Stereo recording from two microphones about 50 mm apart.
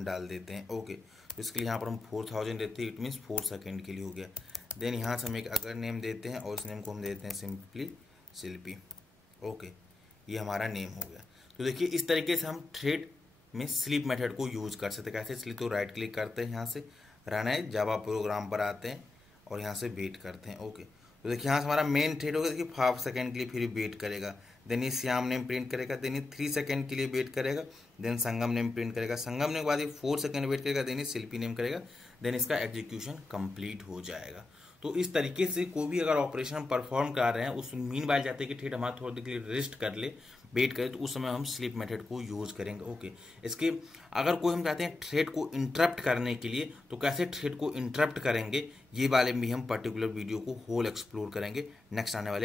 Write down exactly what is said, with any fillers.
डाल देते हैं। ओके, तो इसके लिए यहाँ पर हम फोर थाउजेंड देते हैं, इट मीन्स फोर सेकेंड के लिए हो गया। देन यहाँ से हम एक अगर नेम देते हैं और इस नेम को हम देते हैं सिंपली शिल्पी। ओके, ये हमारा नेम हो गया। तो देखिए इस तरीके से हम थ्रेड में स्लीप मेथड को यूज कर सकते हैं। कैसे? इसलिए तो राइट क्लिक करते हैं, यहाँ से रन है जावा प्रोग्राम पर आते हैं और यहाँ से वेट करते हैं। ओके, तो देखिए यहाँ से हमारा मेन थ्रेड होगा, देखिए फाइव सेकंड के लिए फिर वेट करेगा। देन ये श्याम नेम प्रिंट करेगा, देन ये थ्री सेकंड के लिए वेट करेगा। देन संगम नेम प्रिंट करेगा, संगम नेम के बाद ये फोर सेकंड वेट करेगा। देन ये शिल्पी नेम करेगा, देन इसका एग्जीक्यूशन कंप्लीट हो जाएगा। तो इस तरीके से कोई भी अगर ऑपरेशन हम परफॉर्म कर रहे हैं, उस मीन बाय जाते हैं कि थ्रेड हमारा थोड़ी देर के लिए रेस्ट कर ले, वेट करे, तो उस समय हम स्लीप मेथड को यूज करेंगे। ओके, इसके अगर कोई हम चाहते हैं थ्रेड को इंटरप्ट करने के लिए, तो कैसे थ्रेड को इंटरप्ट करेंगे, ये वाले भी हम पर्टिकुलर वीडियो को होल एक्सप्लोर करेंगे नेक्स्ट आने वाले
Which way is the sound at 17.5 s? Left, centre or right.
Centre.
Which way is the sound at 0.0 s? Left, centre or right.
Centre.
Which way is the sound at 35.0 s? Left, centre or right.
Centre.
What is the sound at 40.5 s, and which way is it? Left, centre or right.
Speech, centre.